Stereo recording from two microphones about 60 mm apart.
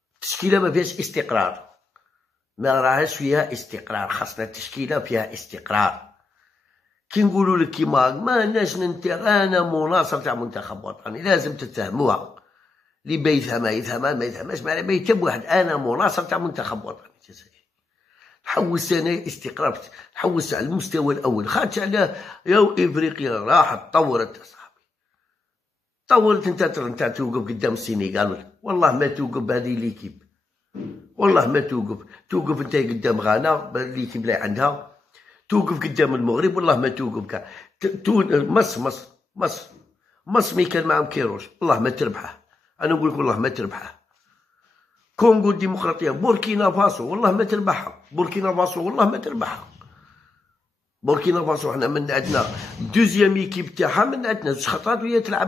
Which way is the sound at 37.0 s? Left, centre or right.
Centre.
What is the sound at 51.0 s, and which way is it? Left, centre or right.
A man's voice, centre.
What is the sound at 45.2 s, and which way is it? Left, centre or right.
A man's voice, centre.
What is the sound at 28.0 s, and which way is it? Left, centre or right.
A man's voice, centre.